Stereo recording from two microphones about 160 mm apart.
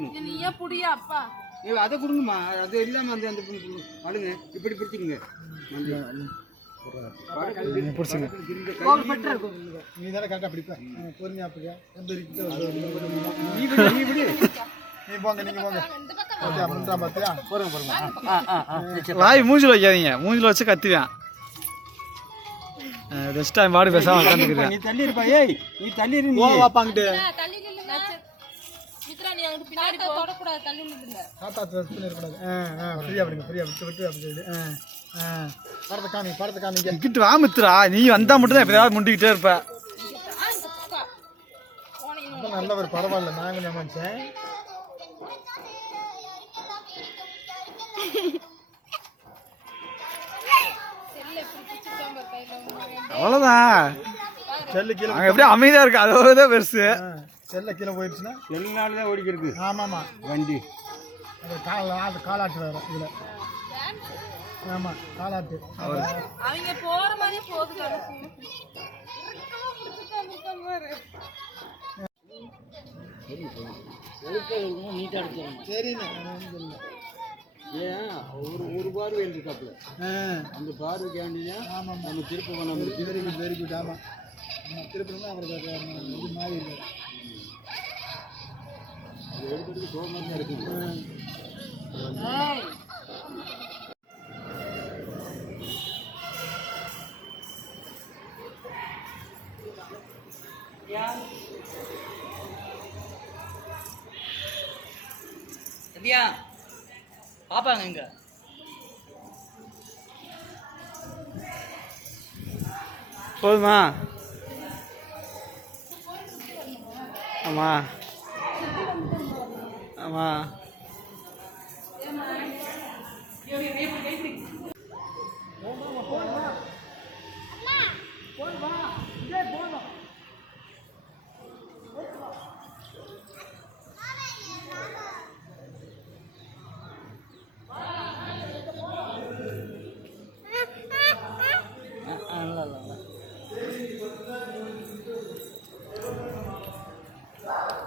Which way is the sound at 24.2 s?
40° left (ahead or behind).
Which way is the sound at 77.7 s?
35° left (ahead or behind).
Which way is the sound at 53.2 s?
15° left (ahead or behind).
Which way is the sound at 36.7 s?
5° left (ahead or behind).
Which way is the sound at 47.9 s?
50° left (ahead or behind).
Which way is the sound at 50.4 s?
40° left (ahead or behind).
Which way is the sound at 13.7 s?
10° left (ahead or behind).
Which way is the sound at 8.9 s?
10° right (ahead or behind).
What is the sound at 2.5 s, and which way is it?
Speech, 45° left (ahead or behind).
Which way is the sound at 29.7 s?
55° left (ahead or behind).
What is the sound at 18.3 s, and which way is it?
Speech, 15° right (ahead or behind).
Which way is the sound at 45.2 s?
50° left (ahead or behind).